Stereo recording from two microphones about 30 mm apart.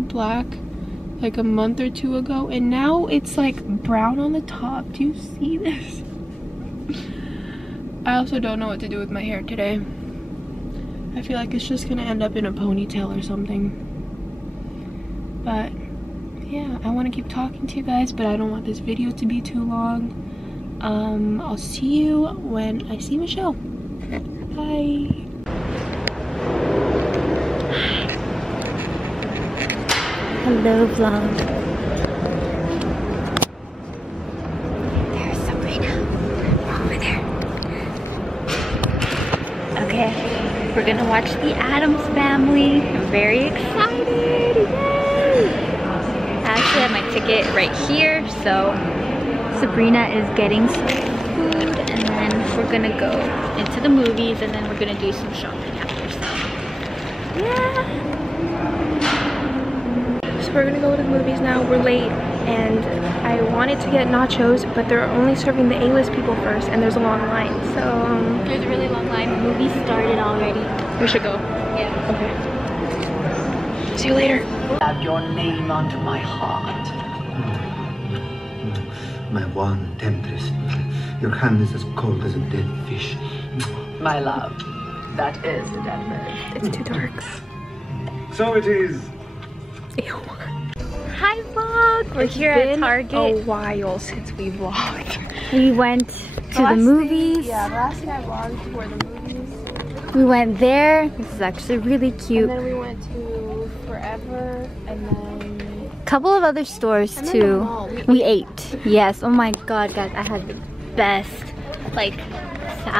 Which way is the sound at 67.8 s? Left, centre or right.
Centre.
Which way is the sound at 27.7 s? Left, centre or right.
Centre.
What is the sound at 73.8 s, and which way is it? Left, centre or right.
Speech, centre.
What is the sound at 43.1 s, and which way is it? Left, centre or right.
Speech, centre.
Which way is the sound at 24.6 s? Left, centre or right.
Centre.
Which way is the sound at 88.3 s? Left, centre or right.
Centre.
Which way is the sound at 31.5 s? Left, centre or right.
Centre.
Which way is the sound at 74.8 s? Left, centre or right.
Centre.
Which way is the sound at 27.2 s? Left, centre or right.
Centre.